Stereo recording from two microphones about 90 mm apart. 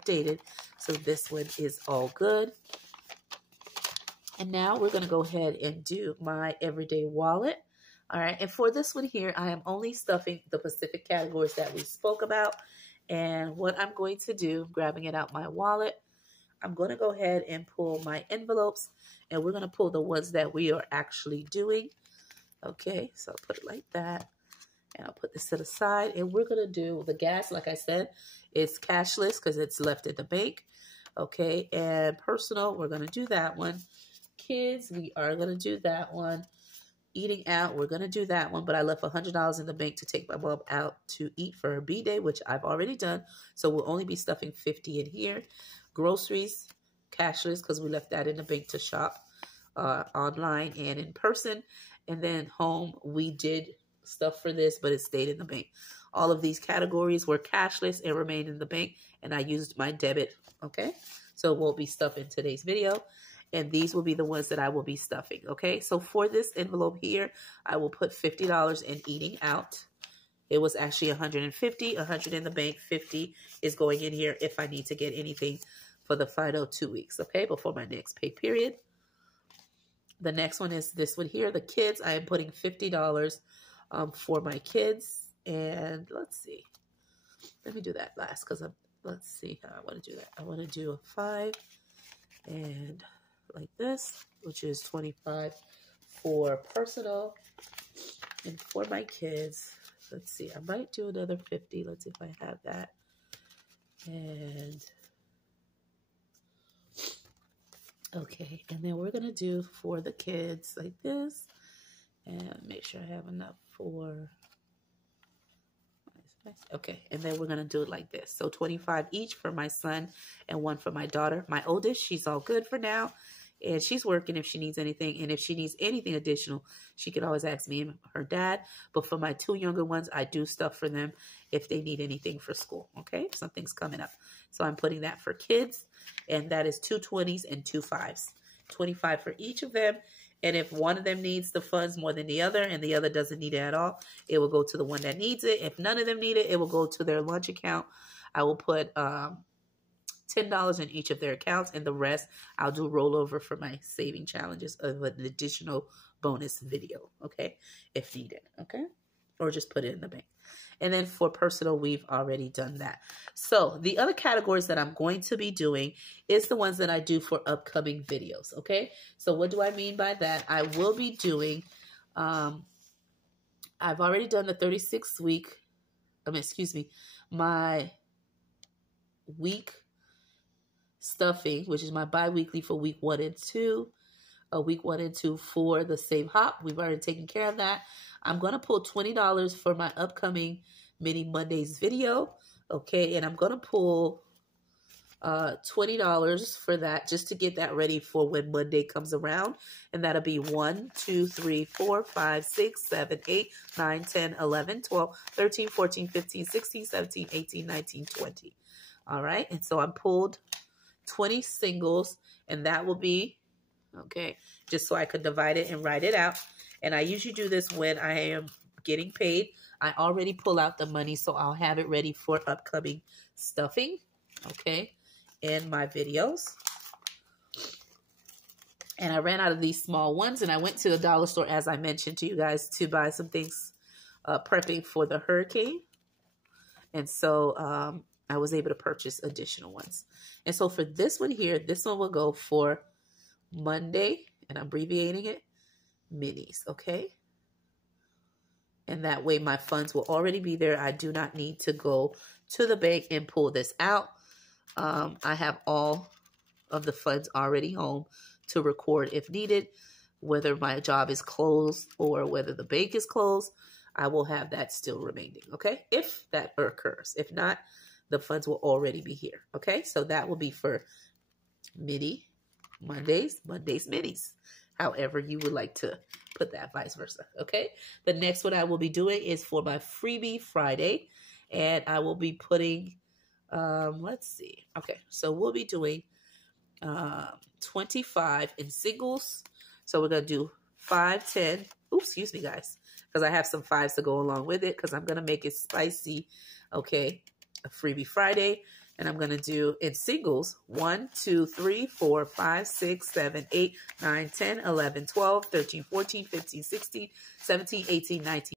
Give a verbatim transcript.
updated. So this one is all good. And now we're going to go ahead and do my everyday wallet. All right. And for this one here, I am only stuffing the specific categories that we spoke about. And what I'm going to do, grabbing it out my wallet, I'm going to go ahead and pull my envelopes, and we're going to pull the ones that we are actually doing. Okay, so I'll put it like that, and I'll put this to the side, and we're going to do the gas. Like I said, it's cashless because it's left at the bank. Okay, and personal, we're going to do that one. Kids, we are going to do that one. Eating out, we're going to do that one, but I left one hundred dollars in the bank to take my mom out to eat for her B-Day, which I've already done, so we'll only be stuffing fifty in here. Groceries, cashless, because we left that in the bank to shop uh, online and in person. And then home, we did stuff for this, but it stayed in the bank. All of these categories were cashless and remained in the bank, and I used my debit, okay? So we'll be stuffing today's video, and these will be the ones that I will be stuffing, okay? So for this envelope here, I will put fifty dollars in eating out. It was actually one hundred fifty, one hundred in the bank, fifty is going in here if I need to get anything for the final two weeks, okay, before my next pay period. The next one is this one here, the kids. I am putting fifty dollars um, for my kids. And let's see. Let me do that last because I'm, let's see how I want to do that. I want to do a five and like this, which is twenty-five for personal. And for my kids, let's see, I might do another fifty. Let's see if I have that. And okay, and then we're going to do for the kids like this. And make sure I have enough for... Okay, and then we're going to do it like this. So twenty-five each for my son and one for my daughter. My oldest, she's all good for now. And she's working if she needs anything. And if she needs anything additional, she can always ask me and her dad. But for my two younger ones, I do stuff for them if they need anything for school. Okay, if something's coming up. So I'm putting that for kids. And that is two twenties and two fives. twenty-five for each of them. And if one of them needs the funds more than the other and the other doesn't need it at all, it will go to the one that needs it. If none of them need it, it will go to their lunch account. I will put um, ten dollars in each of their accounts, and the rest I'll do rollover for my saving challenges of an additional bonus video, okay, if needed, okay? Or just put it in the bank. And then for personal, we've already done that. So the other categories that I'm going to be doing is the ones that I do for upcoming videos, okay? So what do I mean by that? I will be doing um, I've already done the thirty-sixth week. I mean, excuse me, my week stuffing, which is my bi-weekly for week one and two. Uh, week one and two for the Save Hop. We've already taken care of that. I'm going to pull twenty dollars for my upcoming Mini Mondays video. Okay, and I'm going to pull uh, twenty dollars for that just to get that ready for when Monday comes around. And that'll be one, two, three, four, five, six, seven, eight, nine, ten, eleven, twelve, thirteen, fourteen, fifteen, sixteen, seventeen, eighteen, nineteen, twenty. All right, and so I'm pulled twenty singles, and that will be, okay, just so I could divide it and write it out. And I usually do this when I am getting paid. I already pull out the money, so I'll have it ready for upcoming stuffing, okay, in my videos. And I ran out of these small ones, and I went to the dollar store, as I mentioned to you guys, to buy some things uh, prepping for the hurricane. And so um, I was able to purchase additional ones. And so for this one here, this one will go for Monday, and I'm abbreviating it, minis, okay? And that way my funds will already be there. I do not need to go to the bank and pull this out. Um, I have all of the funds already home to record if needed. Whether my job is closed or whether the bank is closed, I will have that still remaining, okay? If that occurs. If not, the funds will already be here, okay? So that will be for mini Mondays, Mondays minis, however you would like to put that, vice versa, okay? The next one I will be doing is for my Freebie Friday, and I will be putting, um, let's see, okay, so we'll be doing um, twenty-five in singles, so we're going to do five, ten, oops, excuse me, guys, because I have some fives to go along with it, because I'm going to make it spicy, okay, a Freebie Friday. And I'm going to do in singles, one, two, three, four, five, six, seven, eight, nine, ten, eleven, twelve, thirteen, fourteen, fifteen, sixteen, seventeen, eighteen, nineteen.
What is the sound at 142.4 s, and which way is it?
Speech, 10° right (ahead or behind).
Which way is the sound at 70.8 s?
40° right (ahead or behind).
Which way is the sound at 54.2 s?
90° right.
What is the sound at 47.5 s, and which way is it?
Speech, 55° right (ahead or behind).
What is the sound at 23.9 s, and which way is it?
Speech, 25° right (ahead or behind).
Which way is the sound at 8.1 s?
20° left (ahead or behind).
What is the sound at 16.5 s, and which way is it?
Speech, 25° right (ahead or behind).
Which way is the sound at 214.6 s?
20° right (ahead or behind).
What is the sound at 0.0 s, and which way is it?
Speech, 40° right (ahead or behind).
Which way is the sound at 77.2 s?
15° right (ahead or behind).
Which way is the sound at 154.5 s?
35° right (ahead or behind).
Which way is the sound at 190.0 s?
55° right (ahead or behind).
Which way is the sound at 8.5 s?
35° left (ahead or behind).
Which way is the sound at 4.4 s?
90° right.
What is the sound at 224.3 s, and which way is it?
Speech, 90° right.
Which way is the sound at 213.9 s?
5° right (ahead or behind).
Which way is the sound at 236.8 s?
25° right (ahead or behind).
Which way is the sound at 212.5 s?
45° right (ahead or behind).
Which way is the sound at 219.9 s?
80° right.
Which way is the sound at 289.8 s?
25° right (ahead or behind).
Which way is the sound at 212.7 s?
20° right (ahead or behind).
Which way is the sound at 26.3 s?
90° right.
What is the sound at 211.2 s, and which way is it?
Speech, 50° right (ahead or behind).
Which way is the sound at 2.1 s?
60° right (ahead or behind).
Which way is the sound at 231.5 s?
50° right (ahead or behind).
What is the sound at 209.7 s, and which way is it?
Speech, 15° right (ahead or behind).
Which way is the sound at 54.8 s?
30° right (ahead or behind).